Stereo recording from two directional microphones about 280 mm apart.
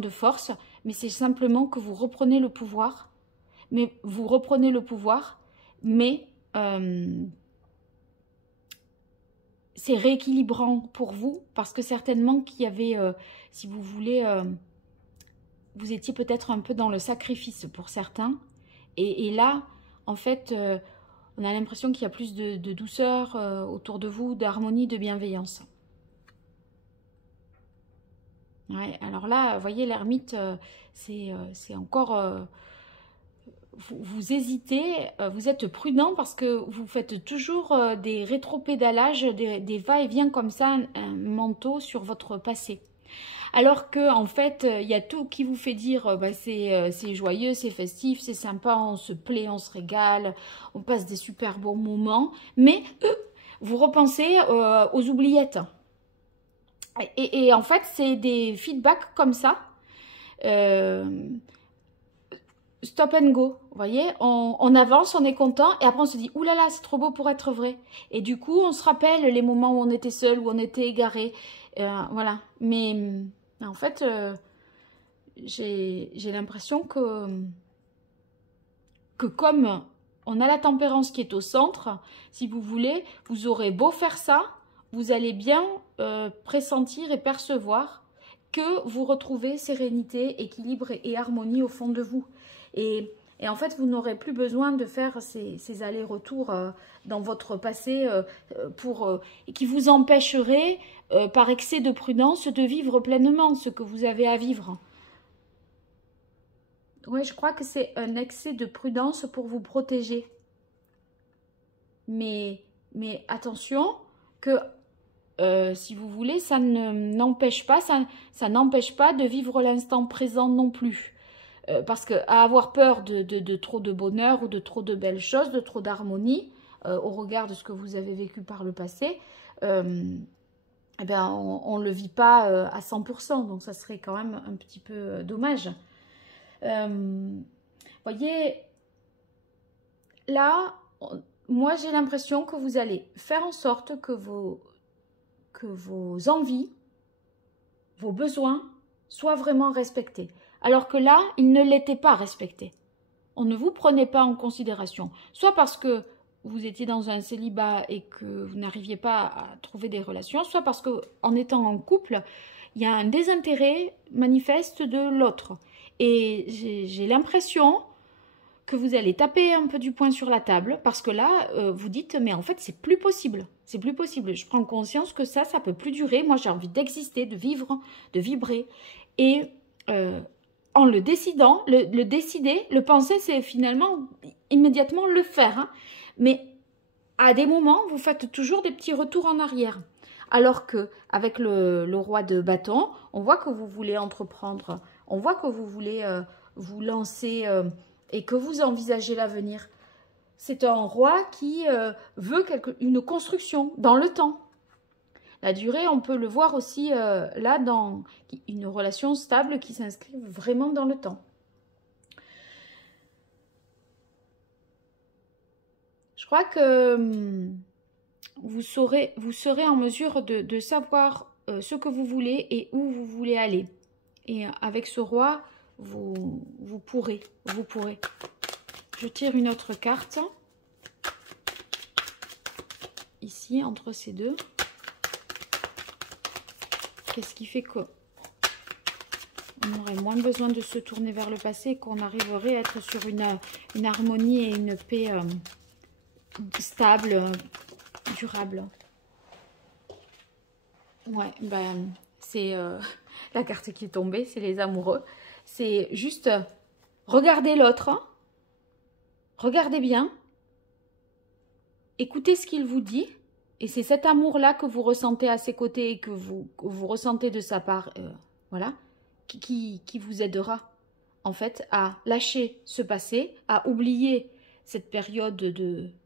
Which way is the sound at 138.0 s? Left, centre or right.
Centre.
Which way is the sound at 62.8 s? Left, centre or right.
Centre.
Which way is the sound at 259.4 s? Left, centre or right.
Centre.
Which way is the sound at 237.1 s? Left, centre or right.
Right.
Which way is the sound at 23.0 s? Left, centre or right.
Centre.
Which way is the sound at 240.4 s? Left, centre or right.
Right.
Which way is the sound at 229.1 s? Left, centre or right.
Right.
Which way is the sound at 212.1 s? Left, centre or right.
Centre.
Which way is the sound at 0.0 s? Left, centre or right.
Right.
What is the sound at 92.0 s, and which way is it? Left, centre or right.
Speech, centre.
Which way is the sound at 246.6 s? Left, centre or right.
Right.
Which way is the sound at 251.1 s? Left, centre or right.
Right.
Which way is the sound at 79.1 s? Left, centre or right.
Centre.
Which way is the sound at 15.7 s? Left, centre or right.
Right.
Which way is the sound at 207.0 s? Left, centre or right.
Centre.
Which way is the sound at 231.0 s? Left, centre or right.
Centre.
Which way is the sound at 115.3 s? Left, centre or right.
Centre.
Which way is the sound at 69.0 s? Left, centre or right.
Right.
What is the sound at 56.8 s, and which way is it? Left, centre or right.
Speech, centre.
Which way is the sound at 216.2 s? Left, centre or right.
Centre.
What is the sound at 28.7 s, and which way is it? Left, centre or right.
Speech, centre.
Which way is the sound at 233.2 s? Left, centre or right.
Right.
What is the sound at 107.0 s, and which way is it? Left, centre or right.
Speech, centre.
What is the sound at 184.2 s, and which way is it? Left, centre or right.
A woman's voice, centre.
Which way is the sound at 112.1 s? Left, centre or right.
Centre.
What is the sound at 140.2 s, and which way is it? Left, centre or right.
A woman's voice, centre.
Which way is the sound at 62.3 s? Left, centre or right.
Centre.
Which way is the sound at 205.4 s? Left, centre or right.
Centre.